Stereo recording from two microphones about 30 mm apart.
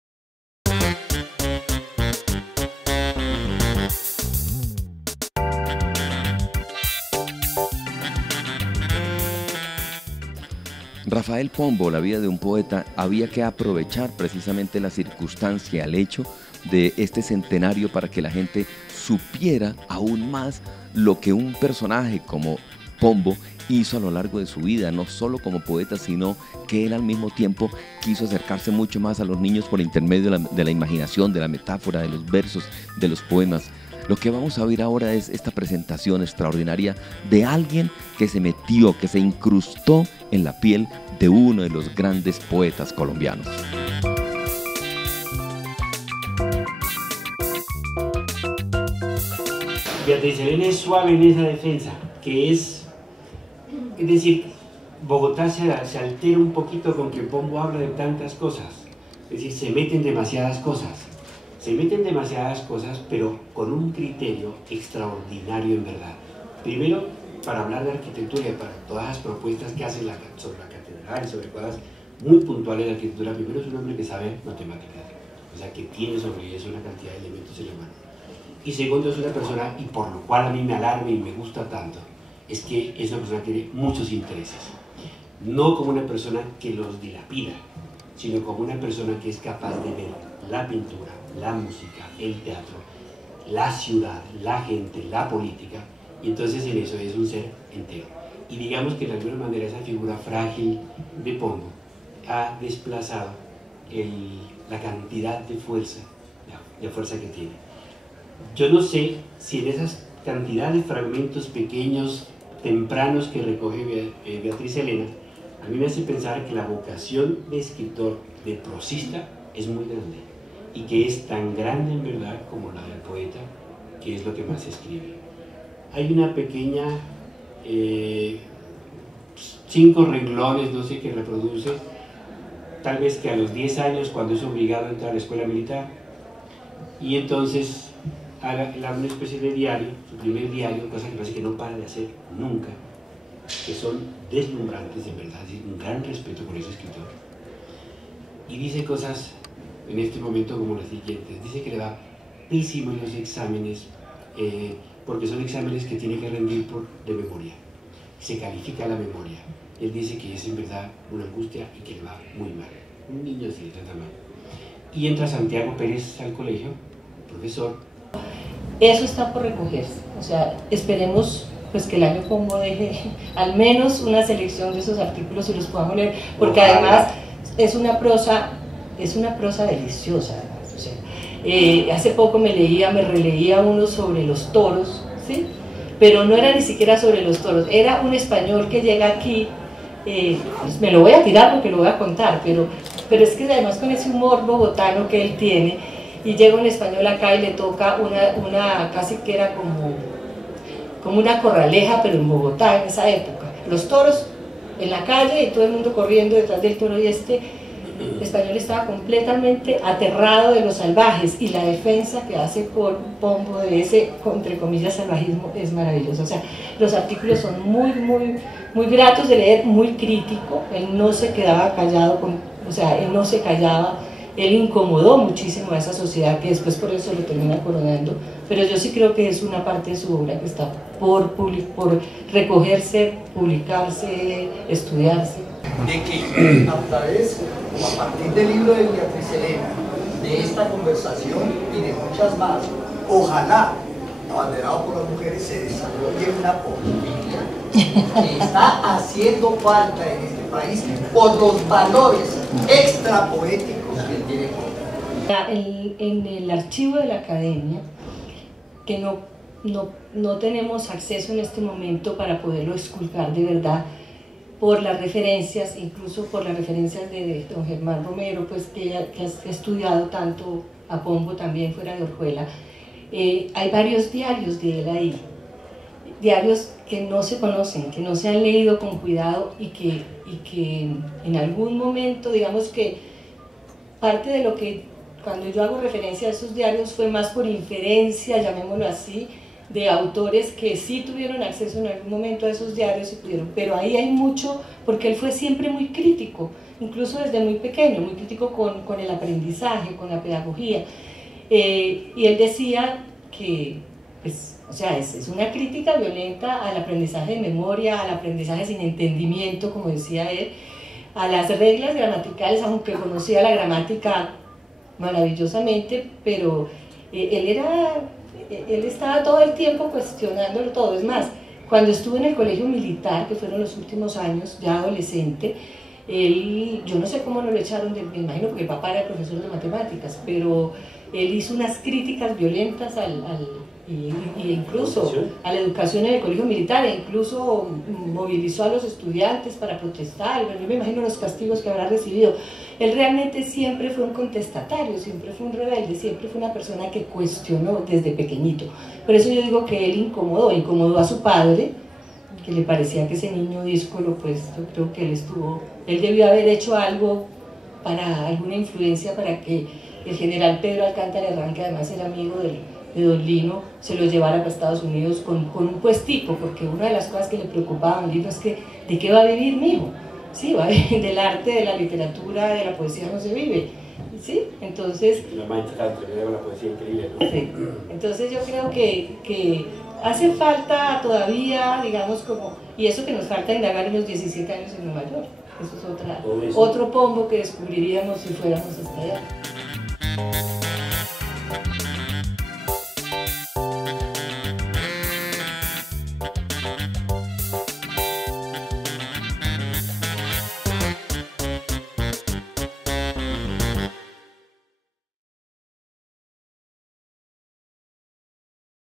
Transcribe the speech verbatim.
Rafael Pombo, La vida de un poeta, había que aprovechar precisamente la circunstancia, el hecho de este centenario para que la gente supiera aún más lo que un personaje como Pombo hizo a lo largo de su vida, no solo como poeta, sino que él al mismo tiempo quiso acercarse mucho más a los niños por intermedio de la, de la imaginación, de la metáfora, de los versos, de los poemas. Lo que vamos a ver ahora es esta presentación extraordinaria de alguien que se metió, que se incrustó en la piel de uno de los grandes poetas colombianos. Beatriz Elena es suave en esa defensa, que es, es decir, Bogotá se, se altera un poquito con que Pombo habla de tantas cosas, es decir, se meten demasiadas cosas. Se meten demasiadas cosas, pero con un criterio extraordinario en verdad. Primero, para hablar de arquitectura y para todas las propuestas que hace la, sobre la catedral, sobre cosas muy puntuales de arquitectura, primero es un hombre que sabe matemáticas, o sea, que tiene sobre eso una cantidad de elementos en la mano. Y segundo, es una persona, y por lo cual a mí me alarma y me gusta tanto, es que es una persona que tiene muchos intereses. No como una persona que los dilapida, sino como una persona que es capaz de ver la pintura, la música, el teatro, la ciudad, la gente, la política, y entonces en eso es un ser entero. Y digamos que de alguna manera esa figura frágil de Pombo ha desplazado el, la cantidad de fuerza, de fuerza que tiene. Yo no sé si en esas cantidad de fragmentos pequeños, tempranos que recoge Beatriz Elena, a mí me hace pensar que la vocación de escritor, de prosista, es muy grande. Y que es tan grande en verdad como la del poeta, que es lo que más escribe. Hay una pequeña, eh, cinco renglones, no sé qué reproduce, tal vez que a los diez años, cuando es obligado a entrar a la escuela militar, y entonces haga una especie de diario, su primer diario, cosa que parece que no para de hacer nunca, que son deslumbrantes en verdad, es un gran respeto por ese escritor. Y dice cosas en este momento como las siguientes. Dice que le va pésimo en los exámenes, eh, porque son exámenes que tiene que rendir por, de memoria. Se califica la memoria. Él dice que es en verdad una angustia y que le va muy mal. Un niño así de trata mal. Y entra Santiago Pérez al colegio, profesor. Eso está por recogerse. O sea, esperemos pues que el año Pombo deje al menos una selección de esos artículos y los podamos leer, porque Ojalá. además es una prosa Es una prosa deliciosa, además. O sea, eh, hace poco me leía, me releía uno sobre los toros, ¿sí? Pero no era ni siquiera sobre los toros, era un español que llega aquí, eh, pues me lo voy a tirar porque lo voy a contar, pero, pero es que además con ese humor bogotano que él tiene, y llega un español acá y le toca una, una casi que era como, como una corraleja, pero en Bogotá en esa época. Los toros en la calle y todo el mundo corriendo detrás del toro, y este El español estaba completamente aterrado de los salvajes y la defensa que hace Paul Pombo de ese, entre comillas, salvajismo es maravilloso. O sea, los artículos son muy, muy, muy gratos de leer, muy crítico. Él no se quedaba callado, con, o sea, él no se callaba, él incomodó muchísimo a esa sociedad que después por eso lo termina coronando, pero yo sí creo que es una parte de su obra que está por, por recogerse, publicarse, estudiarse. De que a través o a partir del libro de Beatriz Elena, de esta conversación y de muchas más, ojalá, abanderado por las mujeres, se desarrolle una política que está haciendo falta en este país por los valores extrapoéticos que tiene. En, en el archivo de la academia, que no, no, no tenemos acceso en este momento para poderlo esculcar de verdad, por las referencias, incluso por las referencias de don Germán Romero, pues que, que ha estudiado tanto a Pombo también fuera de Orjuela. Eh, hay varios diarios de él ahí, diarios que no se conocen, que no se han leído con cuidado y que, y que en algún momento, digamos que parte de lo que, cuando yo hago referencia a esos diarios fue más por inferencia, llamémoslo así, de autores que sí tuvieron acceso en algún momento a esos diarios y pudieron, pero ahí hay mucho, porque él fue siempre muy crítico, incluso desde muy pequeño, muy crítico con, con el aprendizaje, con la pedagogía, eh, y él decía que, pues, o sea, es, es una crítica violenta al aprendizaje de memoria, al aprendizaje sin entendimiento, como decía él, a las reglas gramaticales, aunque conocía la gramática maravillosamente, pero eh, él era... él estaba todo el tiempo cuestionándolo todo. Es más, cuando estuve en el colegio militar, que fueron los últimos años, ya adolescente, él, yo no sé cómo no lo echaron, de, me imagino porque el papá era profesor de matemáticas, pero él hizo unas críticas violentas al, al, y, y incluso a la educación en el colegio militar, e incluso movilizó a los estudiantes para protestar. Yo me imagino los castigos que habrá recibido. Él realmente siempre fue un contestatario, siempre fue un rebelde, siempre fue una persona que cuestionó desde pequeñito. Por eso yo digo que él incomodó, incomodó a su padre, que le parecía que ese niño díscolo, pues yo creo que él estuvo, él debió haber hecho algo para alguna influencia para que el general Pedro Alcántara Herrán, que además era amigo de, de don Lino, se lo llevara para Estados Unidos con, con un puestico, porque una de las cosas que le preocupaba a don Lino es que, ¿de qué va a vivir mi hijo? Sí, va a vivir del arte, de la literatura, de la poesía no se vive, ¿sí? Entonces... La maestra con la poesía increíble, ¿no? Sí. Entonces yo creo que, que hace falta todavía, digamos, como... Y eso que nos falta indagar en los diecisiete años en Nueva York. Eso es otra, otro Pombo que descubriríamos si fuéramos hasta allá.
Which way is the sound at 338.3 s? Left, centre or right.
Centre.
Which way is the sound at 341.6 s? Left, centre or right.
Centre.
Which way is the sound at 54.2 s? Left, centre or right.
Centre.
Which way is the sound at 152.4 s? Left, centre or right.
Right.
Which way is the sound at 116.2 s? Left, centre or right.
Centre.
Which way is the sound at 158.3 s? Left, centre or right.
Centre.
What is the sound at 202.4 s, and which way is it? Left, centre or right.
A woman's voice, right.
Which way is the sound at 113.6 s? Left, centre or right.
Centre.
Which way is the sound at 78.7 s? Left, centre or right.
Centre.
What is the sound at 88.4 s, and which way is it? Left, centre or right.
Speech, centre.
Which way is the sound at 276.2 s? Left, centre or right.
Centre.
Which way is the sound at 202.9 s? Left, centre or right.
Centre.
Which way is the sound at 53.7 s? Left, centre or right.
Centre.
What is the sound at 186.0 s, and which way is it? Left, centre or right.
A woman's voice, centre.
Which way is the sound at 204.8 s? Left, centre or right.
Centre.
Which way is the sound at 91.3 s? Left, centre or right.
Centre.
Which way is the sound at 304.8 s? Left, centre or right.
Right.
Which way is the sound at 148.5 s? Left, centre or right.
Centre.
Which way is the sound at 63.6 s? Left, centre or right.
Centre.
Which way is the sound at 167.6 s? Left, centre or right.
Centre.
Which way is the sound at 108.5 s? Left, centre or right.
Centre.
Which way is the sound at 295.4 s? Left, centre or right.
Centre.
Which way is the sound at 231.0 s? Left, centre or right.
Right.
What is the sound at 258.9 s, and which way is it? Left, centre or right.
A woman's voice, centre.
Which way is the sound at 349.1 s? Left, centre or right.
Centre.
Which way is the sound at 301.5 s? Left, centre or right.
Centre.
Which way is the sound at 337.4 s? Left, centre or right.
Right.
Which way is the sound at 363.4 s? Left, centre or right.
Centre.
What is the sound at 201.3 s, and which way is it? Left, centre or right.
A woman's voice, centre.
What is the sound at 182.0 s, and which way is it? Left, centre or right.
A woman's voice, centre.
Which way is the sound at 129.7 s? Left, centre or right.
Centre.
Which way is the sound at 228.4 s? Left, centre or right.
Right.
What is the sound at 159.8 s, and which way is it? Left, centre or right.
Speech, centre.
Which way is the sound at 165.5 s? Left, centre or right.
Centre.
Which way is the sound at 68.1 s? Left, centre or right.
Centre.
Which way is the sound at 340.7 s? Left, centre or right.
Centre.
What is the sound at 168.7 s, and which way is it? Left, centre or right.
A woman's voice, right.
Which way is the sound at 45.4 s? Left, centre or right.
Centre.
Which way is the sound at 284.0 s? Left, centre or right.
Centre.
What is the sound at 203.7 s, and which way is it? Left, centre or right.
A woman's voice, right.